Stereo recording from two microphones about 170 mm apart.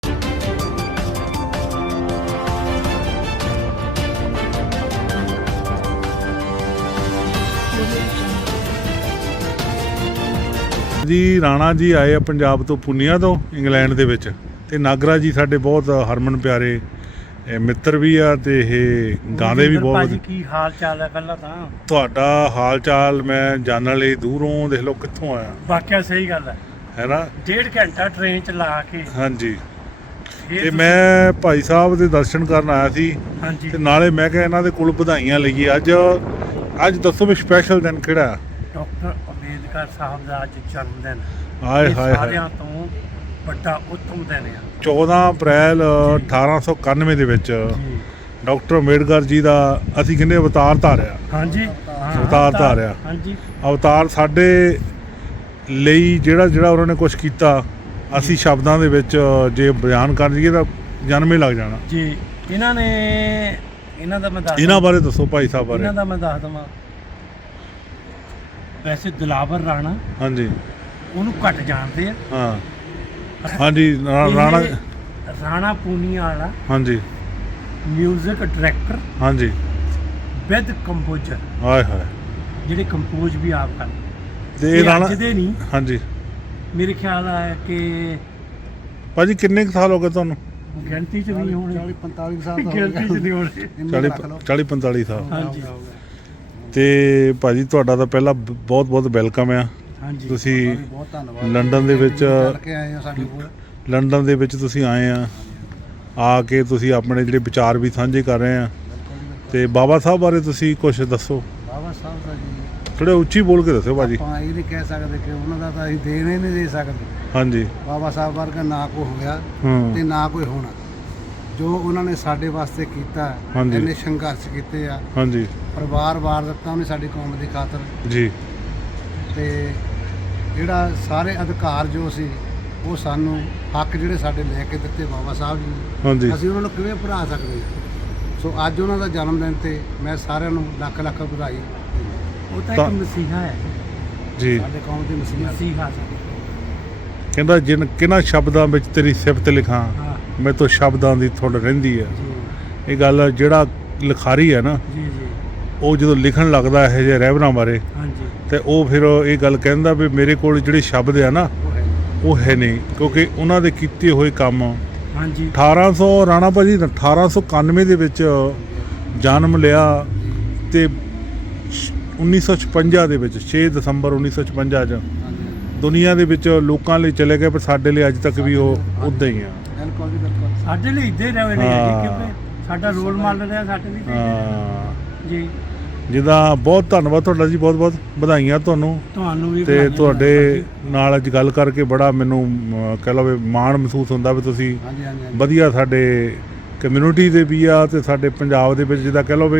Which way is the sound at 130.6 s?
Centre (ahead or behind).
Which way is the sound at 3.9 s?
Centre (ahead or behind).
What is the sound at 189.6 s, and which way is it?
Speech, 10° right (ahead or behind).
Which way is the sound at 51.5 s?
20° right (ahead or behind).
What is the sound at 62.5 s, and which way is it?
Speech, 20° right (ahead or behind).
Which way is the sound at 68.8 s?
30° right (ahead or behind).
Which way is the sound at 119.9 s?
Centre (ahead or behind).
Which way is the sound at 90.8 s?
20° right (ahead or behind).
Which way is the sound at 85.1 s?
20° right (ahead or behind).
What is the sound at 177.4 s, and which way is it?
Speech, 15° right (ahead or behind).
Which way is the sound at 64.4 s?
Centre (ahead or behind).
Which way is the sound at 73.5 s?
Centre (ahead or behind).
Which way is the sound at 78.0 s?
15° right (ahead or behind).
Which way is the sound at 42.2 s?
15° right (ahead or behind).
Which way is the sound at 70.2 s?
5° right (ahead or behind).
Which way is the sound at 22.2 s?
Centre (ahead or behind).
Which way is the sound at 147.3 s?
10° right (ahead or behind).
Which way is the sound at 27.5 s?
20° right (ahead or behind).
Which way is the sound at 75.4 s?
15° right (ahead or behind).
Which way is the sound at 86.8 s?
20° right (ahead or behind).